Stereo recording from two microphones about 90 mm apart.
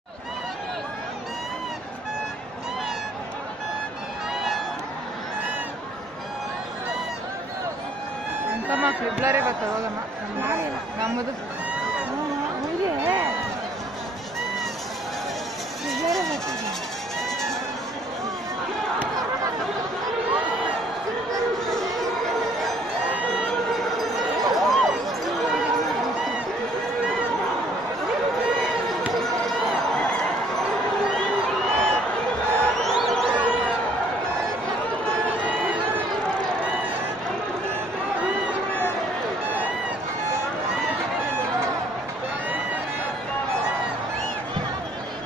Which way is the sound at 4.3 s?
5° right (ahead or behind).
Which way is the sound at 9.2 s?
25° right (ahead or behind).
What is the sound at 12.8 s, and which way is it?
Run, 40° right (ahead or behind).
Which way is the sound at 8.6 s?
15° right (ahead or behind).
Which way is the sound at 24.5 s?
Centre (ahead or behind).